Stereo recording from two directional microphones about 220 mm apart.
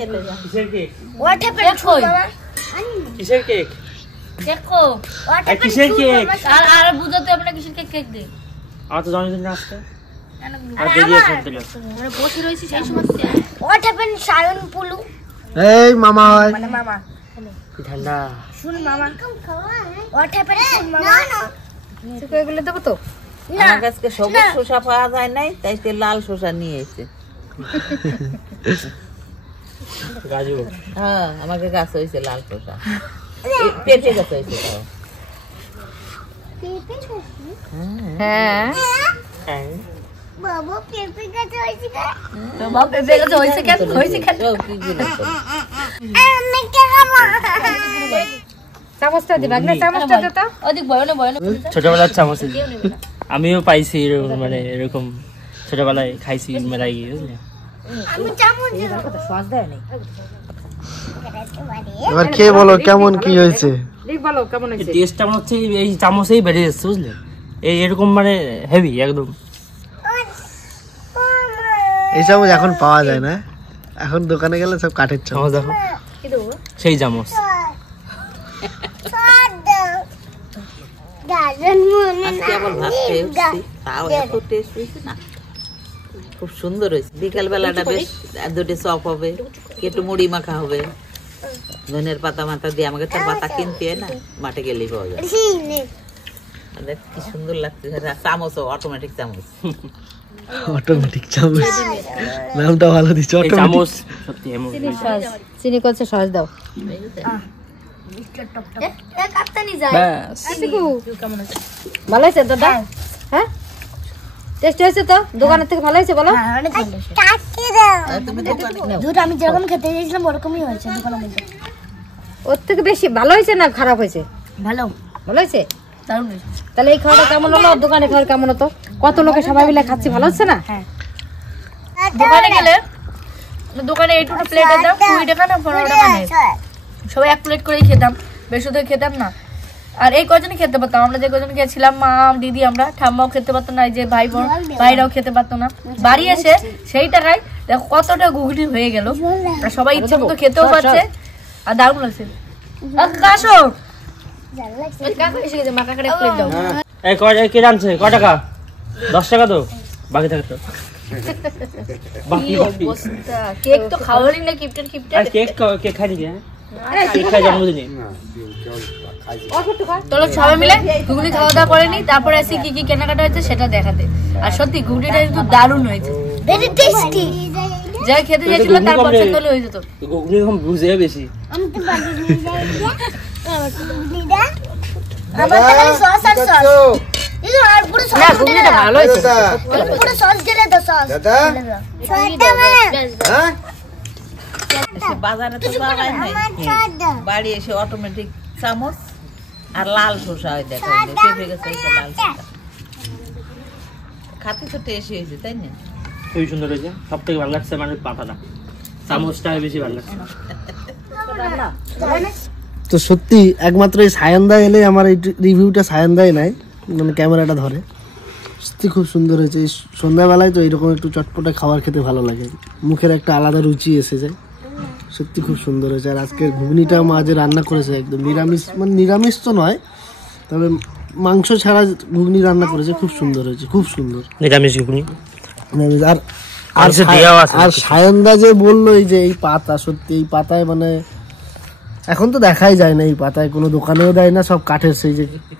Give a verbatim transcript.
কিসের cake? What happened to মামা? কিসের কেক? দেখো হোয়াট হ্যাপেন্ড কিসের কেক? আর আর বুঝাতে আমরা কিসের কেক কেক দে। আমার তো জন্মদিন আসছে। আর দেরি আছে তো। আমরা বসে রইছি সেই সমস্যা। হোয়াট হ্যাপেন্ড সায়ন পুলু? এই মামা হয়। মানে মামা। কি ঠান্ডা। শুন মামা। হোয়াট হ্যাপেন্ড শুন মামা? না না। সেটা এগুলো দেব তো? না আজকে সবুজ শসা পাওয়া যায় নাই তাই তে লাল শসা নিয়ে এসেছে। গাজু হ্যাঁ আমাকে গাছ হইছে লাল শসা পেঁপে গাছ হইছে তাও পেঁপে গাছ হ্যাঁ হ্যাঁ বাবা পেঁপে গাছ হইছে কেন তো বাবা পেঁপে গাছ হইছে কেন হইছে কেন কি জিনিস আমি কে খাবো চামচটা দিবা না চামচটা দে তো ওদিক বয়নে বয়নে ছোটবেলার চামচ আমিও পাইছি মানে এরকম ছোটবেলায় খাইছি মেলাই বুঝলে আমি চামচ দিলাম কত স্বাদ দেয় নাই এবার খেয়ে বলো কেমন কি হয়েছে ঠিক বলো কেমন হয়েছে টেস্টটা মনে হচ্ছে এই চামচেই বেড়ে যাচ্ছে বুঝলে এই এরকম মানে হেভি একদম এই চামচ এখন পাওয়া যায় না এখন দোকানে গেলে সব কাঠের চামচ দেখো কি দেব সেই চামচ গাজন মনে আজকে আবার ভাত খেয়েছি তাও এত টেস্ট হয়েছে না খুব সুন্দর হয়েছে বিকাল বেলাটা বেশ দুটো চপ হবে একটু মুড়ি মাখা হবে ধনের পাতা মাথা দিয়ে আমাকে তো পাতা কিনতে হয় না মাঠে গেলেই পাওয়া যায় দেখ কি সুন্দর লাগছে চামচ অটোমেটিক চামচ অটোমেটিক চামচ নামটা ভালো দিছো অটোমেটিক চামচ সত্যি এমন চিনি করছে সস দাও টপ টপ এ কাটতানি যায় বাস দেখো কেমন আছে ভালো আছে দাদা হ্যাঁ টেস্ট হয়েছে তো দোকানের থেকে ভালো হয়েছে বলো হ্যাঁ অনেক ভালো হয়েছে কাটি দাও তুমি দোকানে দুধ আমি যেরকম খেতে যাইছিলাম ওরকমই হয়েছে দোকানের মধ্যে ওর থেকে বেশি ভালো হয়েছে না খারাপ হয়েছে ভালো ভালো হয়েছে দারুণ হয়েছে তাহলে এই খাওয়াটা কেমন হলো দোকানে খাওয়ার কেমন হতো কত লোকে সবাই মিলে খাচ্ছি ভালো হচ্ছে না হ্যাঁ দোকানে গেলে দোকানে এইটুকু প্লেটে দাও কুড়ি টাকা না পনেরো টাকা নেয় সবাই এক প্লেট করেই খেতাম বেশি তো খেতাম না আর এই কজনই খেতে পারতাম আমরা যে কজন গেছিলাম মা দিদি আমরা ঠাম্মাও খেতে পারতো না যে ভাই বোন ভাইরাও খেতে পারতো না বাড়ি এসে সেই টাকায় দেখো কতটা গুগলি হয়ে গেল আর সবাই ইচ্ছে মতো খেতেও পারছে আর দারুণ লাগছে আসো কাকা এসে গেছে মা কাকার এক প্লেট দাও এই কয় কি রানছে কয় টাকা দশ টাকা তো বাকি থাকে তো বাকি অবস্থা কেক তো খাওয়ারই না কিপটেন কিপটেন আর কেক কেক খাই দিই হ্যাঁ কেক খাই জন্মদিনে না চলো সবাই মিলে ঘুগনি খাওয়া দাওয়া করে নি তারপরে আসি কি কি কেনাকাটা হয়েছে সেটা দেখাতে আর সত্যি ঘুগনিটা কিন্তু দারুণ হয়েছে ভেরি টেস্টি যা খেতে যাচ্ছিল তার পছন্দ হলো হয়ে যেত ঘুগনি কম বুঝে বেশি আমি তো বাড়ি নিয়ে যাই দিদা আবার তাহলে সস আর সস এই আর পুরো সস না ঘুগনিটা ভালো হয়েছে পুরো সস দিলে দাও সস দাদা হ্যাঁ বাজারে তো পাওয়া নাই বাড়ি এসে অটোমেটিক চামচ আর লাল শসা হয় দেখো পেঁপে গেছে লাল শসা খাতে তো টেস্টি হয়েছে তাই না খুবই সুন্দর হয়েছে সব থেকে ভালো লাগছে মানে পাতাটা চামচটা বেশি ভালো লাগছে তো সত্যি একমাত্র এই সায়নদা এলে আমার এই রিভিউটা সায়নদাই নাই মানে ক্যামেরাটা ধরে সত্যি খুব সুন্দর হয়েছে সন্ধ্যাবেলায় তো এরকম একটু চটপটা খাবার খেতে ভালো লাগে মুখের একটা আলাদা রুচি এসে যায় সত্যি খুব সুন্দর হয়েছে আর আজকের ঘুগনিটা মা যে রান্না করেছে একদম নিরামিষ মানে নিরামিষ তো নয় তবে মাংস ছাড়া ঘুগনি রান্না করেছে খুব সুন্দর হয়েছে খুব সুন্দর নিরামিষ ঘুগনি আর আর সায়নদা যে বললো এই যে এই পাতা সত্যি এই পাতায় মানে এখন তো দেখাই যায় না এই পাতায় কোনো দোকানেও দেয় না সব কাঠের সেই যে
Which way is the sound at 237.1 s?
5° left (ahead or behind).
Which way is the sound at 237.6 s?
25° left (ahead or behind).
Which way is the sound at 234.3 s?
5° left (ahead or behind).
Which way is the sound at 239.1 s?
5° left (ahead or behind).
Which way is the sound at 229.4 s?
25° left (ahead or behind).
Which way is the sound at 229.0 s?
15° left (ahead or behind).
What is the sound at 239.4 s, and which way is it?
Speech, 25° left (ahead or behind).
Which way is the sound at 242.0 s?
5° left (ahead or behind).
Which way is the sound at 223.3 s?
25° left (ahead or behind).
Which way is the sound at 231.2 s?
30° left (ahead or behind).